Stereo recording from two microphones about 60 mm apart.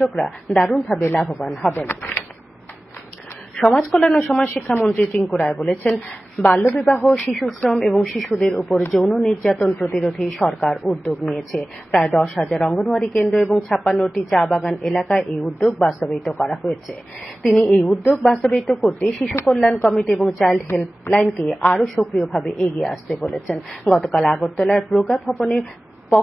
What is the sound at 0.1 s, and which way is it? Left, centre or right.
A woman's voice, centre.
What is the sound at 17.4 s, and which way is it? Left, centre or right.
A woman's voice, centre.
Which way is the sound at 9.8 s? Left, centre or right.
Centre.